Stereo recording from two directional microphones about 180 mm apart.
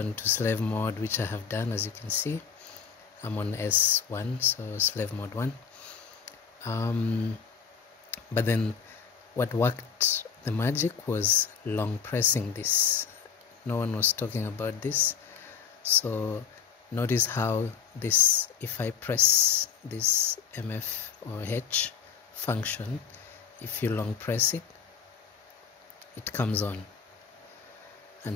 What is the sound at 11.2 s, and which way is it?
Speech, 10° right (ahead or behind).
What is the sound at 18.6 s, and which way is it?
Speech, 10° left (ahead or behind).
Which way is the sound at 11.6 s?
10° left (ahead or behind).